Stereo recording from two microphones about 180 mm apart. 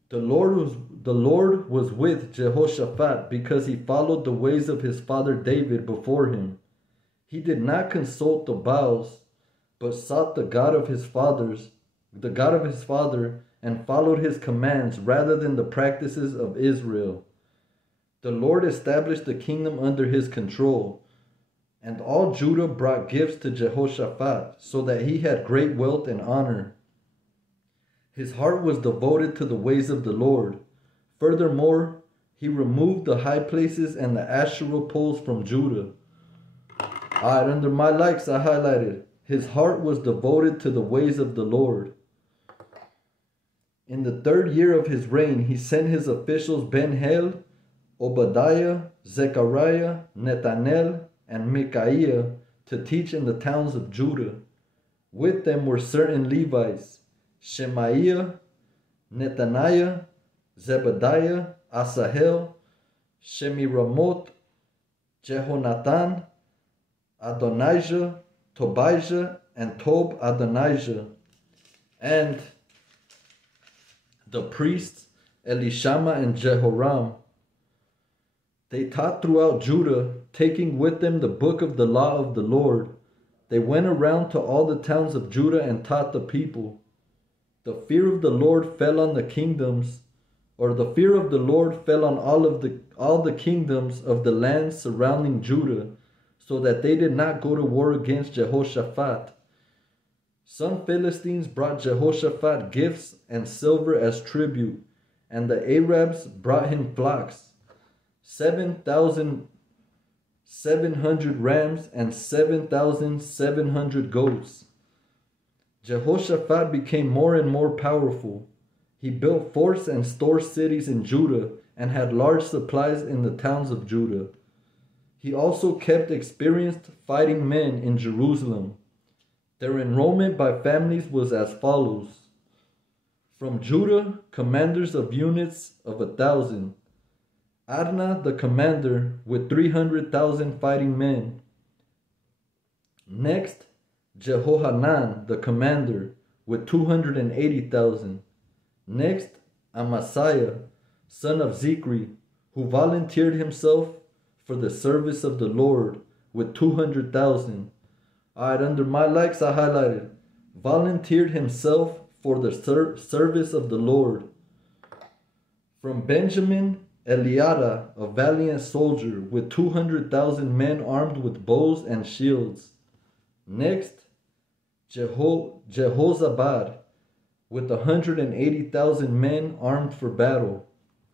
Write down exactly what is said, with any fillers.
The Lord was the Lord was with Jehoshaphat because he followed the ways of his father David before him. He did not consult the Baals, but sought the God of his fathers, the God of his father, and followed his commands rather than the practices of Israel. The Lord established the kingdom under his control, and all Judah brought gifts to Jehoshaphat, so that he had great wealth and honor. His heart was devoted to the ways of the Lord. Furthermore, he removed the high places and the Asherah poles from Judah. Alright, under my likes, I highlighted, his heart was devoted to the ways of the Lord. In the third year of his reign, he sent his officials Ben-Hel, Obadiah, Zechariah, Nethanel, and Micaiah to teach in the towns of Judah. With them were certain Levites, Shemaiah, Nethaniah, Zebediah, Asahel, Shemiramoth, Jehonathan, Adonijah, Tobijah, and Tob Adonijah, and the priests Elishama and Jehoram. They taught throughout Judah, taking with them the book of the law of the Lord. They went around to all the towns of Judah and taught the people. The fear of the Lord fell on the kingdoms, or the fear of the Lord fell on all of the all the kingdoms of the lands surrounding Judah, so that they did not go to war against Jehoshaphat. Some Philistines brought Jehoshaphat gifts and silver as tribute, and the Arabs brought him flocks, seven thousand seven hundred rams and seven thousand seven hundred goats. Jehoshaphat became more and more powerful. He built forts and store cities in Judah and had large supplies in the towns of Judah. He also kept experienced fighting men in Jerusalem. Their enrollment by families was as follows. From Judah, commanders of units of a thousand. Adnah the commander with three hundred thousand fighting men. Next, Jehohanan the commander with two hundred eighty thousand. Next, Amasiah, son of Zichri, who volunteered himself for the service of the Lord with two hundred thousand. Alright, under my likes I highlighted, volunteered himself for the ser service of the Lord. From Benjamin, Eliada, a valiant soldier with two hundred thousand men armed with bows and shields. Next, Jeho Jehozabad, with one hundred eighty thousand men armed for battle.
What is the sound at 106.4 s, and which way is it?
Speech, 5° left (ahead or behind).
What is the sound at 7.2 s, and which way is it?
Speech, 5° left (ahead or behind).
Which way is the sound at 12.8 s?
5° left (ahead or behind).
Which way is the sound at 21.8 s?
5° left (ahead or behind).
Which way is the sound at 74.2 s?
5° left (ahead or behind).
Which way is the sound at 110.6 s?
5° left (ahead or behind).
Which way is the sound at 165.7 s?
5° left (ahead or behind).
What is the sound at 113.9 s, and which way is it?
Speech, 5° left (ahead or behind).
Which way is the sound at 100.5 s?
5° left (ahead or behind).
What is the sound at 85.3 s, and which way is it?
Speech, 5° left (ahead or behind).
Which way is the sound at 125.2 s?
5° left (ahead or behind).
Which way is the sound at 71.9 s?
10° left (ahead or behind).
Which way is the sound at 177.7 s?
5° left (ahead or behind).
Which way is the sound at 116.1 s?
5° left (ahead or behind).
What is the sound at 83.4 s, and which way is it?
Speech, 5° left (ahead or behind).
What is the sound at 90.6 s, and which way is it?
Speech, 5° left (ahead or behind).